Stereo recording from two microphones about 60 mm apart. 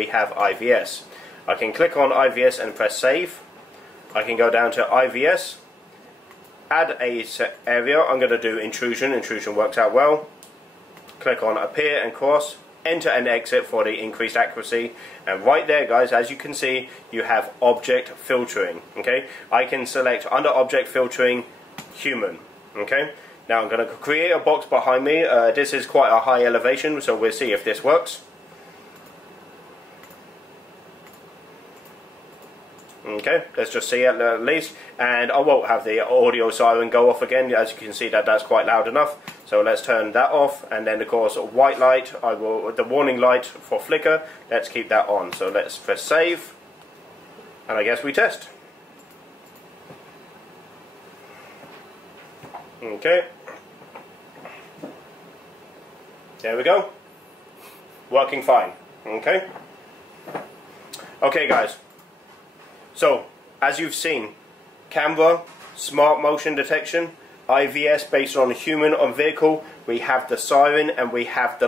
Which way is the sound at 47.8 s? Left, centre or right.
Centre.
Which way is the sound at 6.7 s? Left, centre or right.
Centre.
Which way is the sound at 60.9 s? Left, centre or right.
Centre.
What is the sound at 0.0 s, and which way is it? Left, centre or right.
Speech, centre.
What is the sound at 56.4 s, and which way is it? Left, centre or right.
Speech, centre.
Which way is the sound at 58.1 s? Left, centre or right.
Centre.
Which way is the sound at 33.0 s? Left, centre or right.
Centre.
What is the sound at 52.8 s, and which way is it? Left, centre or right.
Speech, left.